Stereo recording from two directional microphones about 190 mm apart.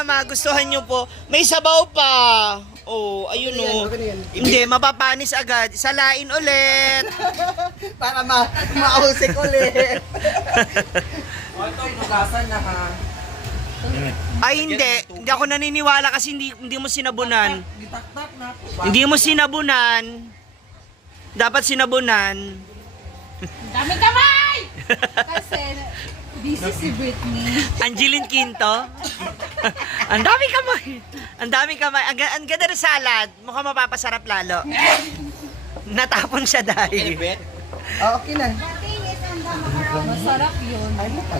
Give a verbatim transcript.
Magustuhan nyo po. May sabaw pa. Oh, ayun o. Hindi, mapapanis agad. Salain ulit. Para ma mausik ulit. O, ito, inugasan na ha. Ay, hindi. Hindi ako naniniwala kasi hindi, hindi mo sinabunan. Hindi mo sinabunan. Dapat sinabunan. Dami kamay! Kasi, busy si Britney. Angeline Quinto. Ang dami kamay. Ang dami kamay. Ang, ang ganda ng salad. Mukhang mapapasarap lalo. Natapon siya dahil. Oh, okay na. Masarap yun.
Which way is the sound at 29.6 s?
5° right (ahead or behind).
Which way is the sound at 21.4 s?
5° left (ahead or behind).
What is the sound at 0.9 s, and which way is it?
A man's voice, 40° left (ahead or behind).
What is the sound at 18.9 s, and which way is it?
A man's voice, centre (ahead or behind).